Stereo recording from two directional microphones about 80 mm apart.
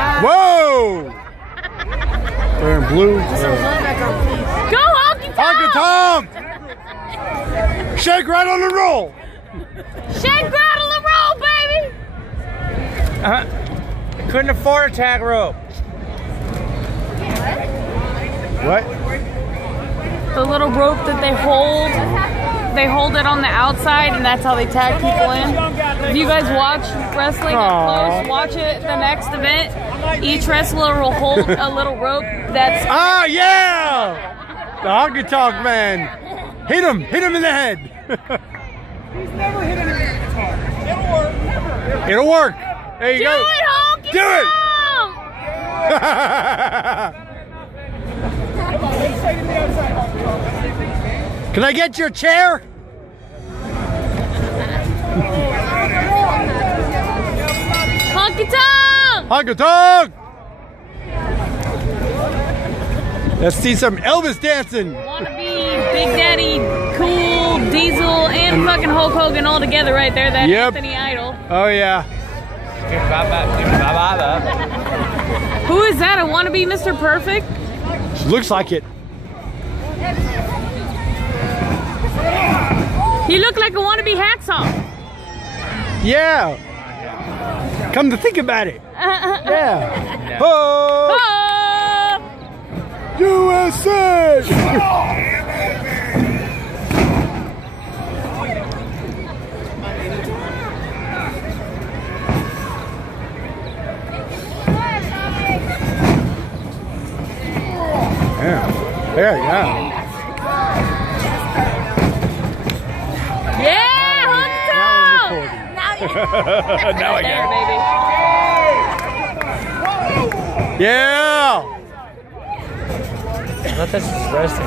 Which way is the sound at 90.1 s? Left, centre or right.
Right.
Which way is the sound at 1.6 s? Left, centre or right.
Centre.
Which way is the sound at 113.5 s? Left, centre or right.
Centre.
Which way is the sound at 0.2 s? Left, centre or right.
Right.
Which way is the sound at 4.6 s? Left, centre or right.
Centre.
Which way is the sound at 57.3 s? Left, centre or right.
Centre.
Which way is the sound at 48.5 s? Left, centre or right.
Left.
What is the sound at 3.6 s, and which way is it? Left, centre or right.
Speech, centre.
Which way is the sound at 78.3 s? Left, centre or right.
Centre.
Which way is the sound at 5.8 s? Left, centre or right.
Right.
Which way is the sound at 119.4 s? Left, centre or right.
Left.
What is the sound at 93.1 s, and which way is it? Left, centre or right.
Speech, centre.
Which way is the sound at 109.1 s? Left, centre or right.
Centre.